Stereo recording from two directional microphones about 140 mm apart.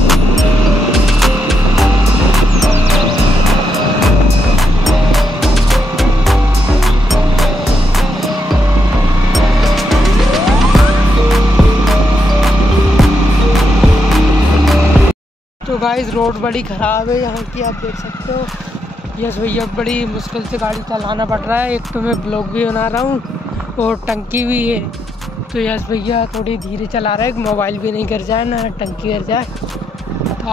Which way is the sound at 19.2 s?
15° left (ahead or behind).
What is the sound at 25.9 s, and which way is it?
Speech, 30° left (ahead or behind).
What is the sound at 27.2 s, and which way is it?
Speech, 20° left (ahead or behind).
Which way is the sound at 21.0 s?
30° right (ahead or behind).